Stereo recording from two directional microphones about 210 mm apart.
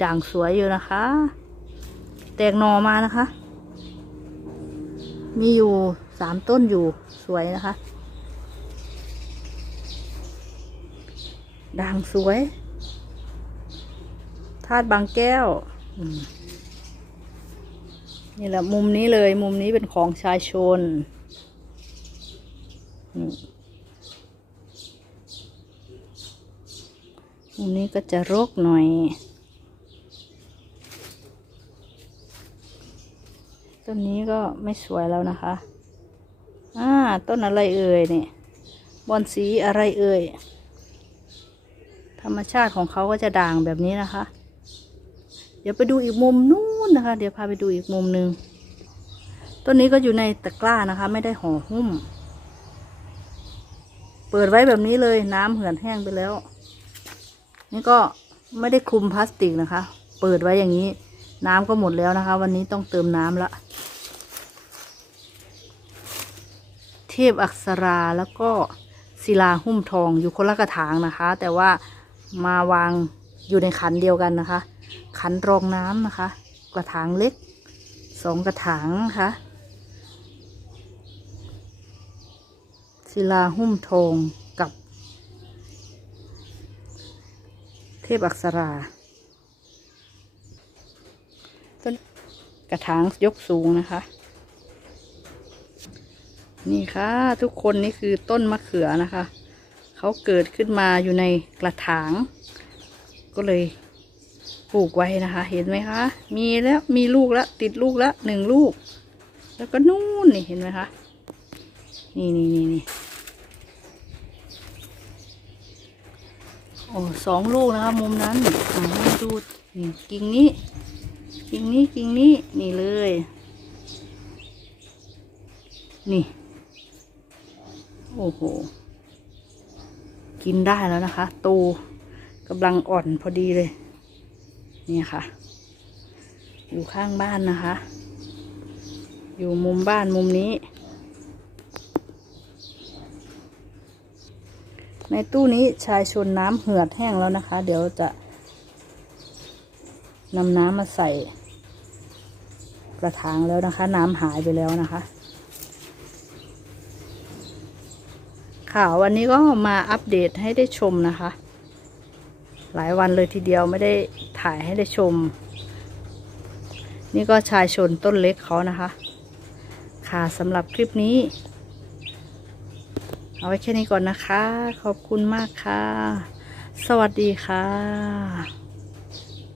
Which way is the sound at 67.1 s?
Centre (ahead or behind).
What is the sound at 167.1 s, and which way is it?
Speech, centre (ahead or behind).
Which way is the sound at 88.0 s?
10° right (ahead or behind).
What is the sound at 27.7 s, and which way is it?
Speech, centre (ahead or behind).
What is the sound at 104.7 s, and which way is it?
Speech, centre (ahead or behind).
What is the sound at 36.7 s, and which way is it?
Speech, 5° right (ahead or behind).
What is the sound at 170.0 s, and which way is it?
Speech, 10° left (ahead or behind).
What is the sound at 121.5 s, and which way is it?
Speech, 5° left (ahead or behind).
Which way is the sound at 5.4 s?
15° right (ahead or behind).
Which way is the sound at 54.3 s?
10° right (ahead or behind).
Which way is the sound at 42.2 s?
5° right (ahead or behind).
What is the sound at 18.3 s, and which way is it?
Speech, 10° right (ahead or behind).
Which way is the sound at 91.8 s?
15° left (ahead or behind).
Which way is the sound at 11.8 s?
10° right (ahead or behind).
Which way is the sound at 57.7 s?
15° right (ahead or behind).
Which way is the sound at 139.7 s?
5° left (ahead or behind).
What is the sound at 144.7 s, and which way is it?
A woman's voice, 15° right (ahead or behind).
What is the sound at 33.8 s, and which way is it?
Speech, 10° right (ahead or behind).